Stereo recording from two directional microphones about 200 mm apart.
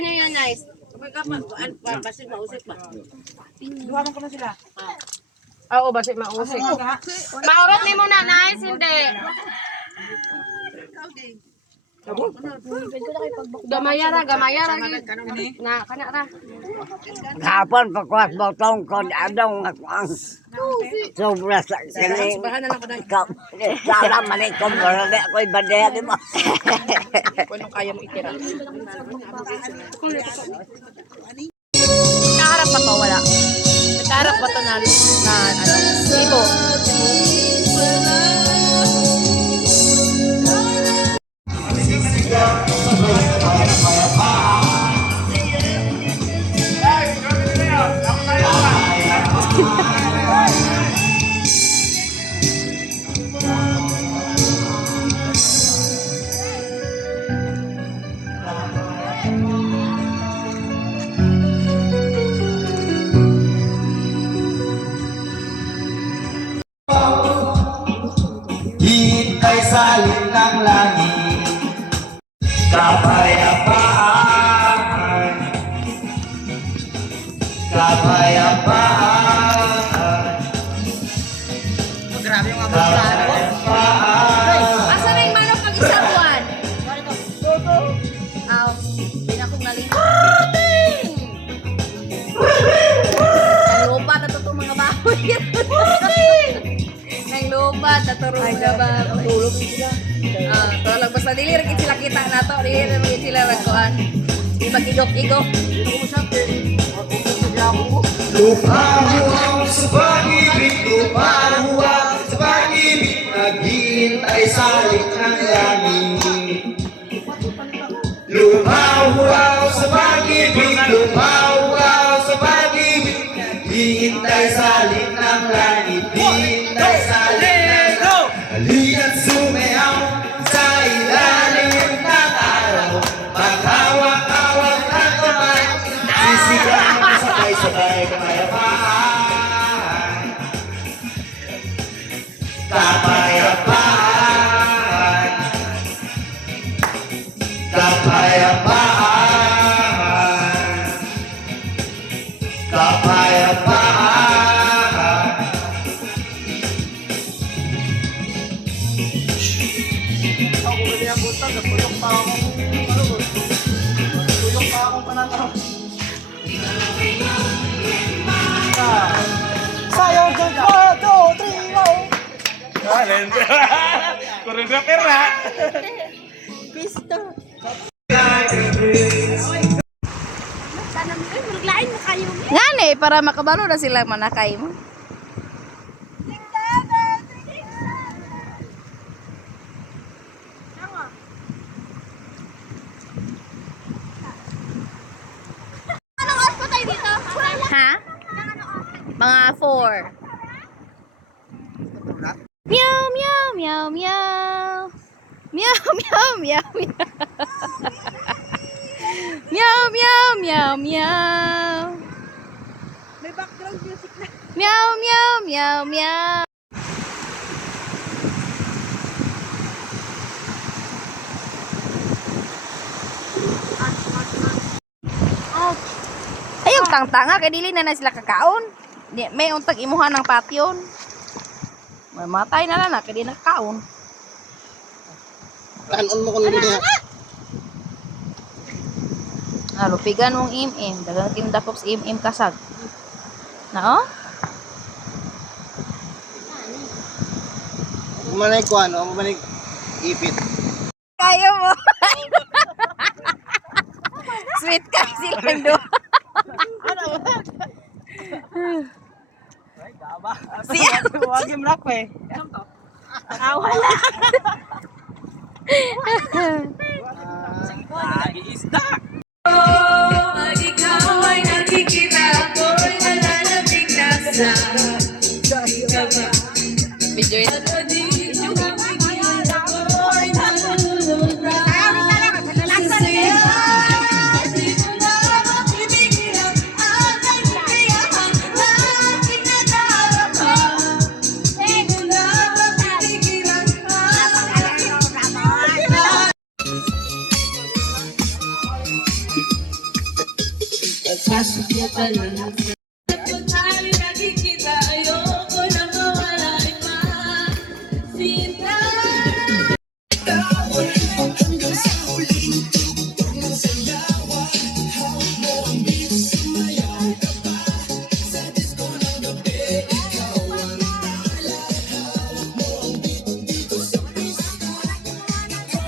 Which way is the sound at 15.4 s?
20° left (ahead or behind).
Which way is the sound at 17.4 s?
Centre (ahead or behind).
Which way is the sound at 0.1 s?
40° left (ahead or behind).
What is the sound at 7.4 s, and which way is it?
A woman's voice, 35° left (ahead or behind).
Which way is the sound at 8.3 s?
60° left (ahead or behind).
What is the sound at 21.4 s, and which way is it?
Speech, centre (ahead or behind).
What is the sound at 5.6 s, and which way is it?
Speech, centre (ahead or behind).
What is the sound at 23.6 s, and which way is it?
Speech, 5° left (ahead or behind).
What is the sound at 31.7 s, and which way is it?
Music, centre (ahead or behind).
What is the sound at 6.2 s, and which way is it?
Speech, 20° left (ahead or behind).